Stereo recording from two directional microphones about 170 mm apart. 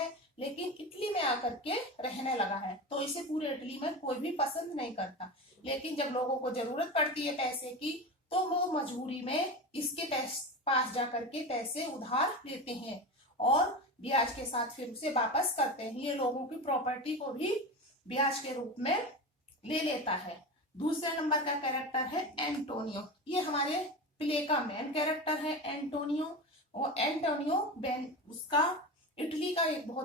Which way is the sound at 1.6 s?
35° left (ahead or behind).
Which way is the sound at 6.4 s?
35° left (ahead or behind).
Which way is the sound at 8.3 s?
35° left (ahead or behind).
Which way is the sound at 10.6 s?
35° left (ahead or behind).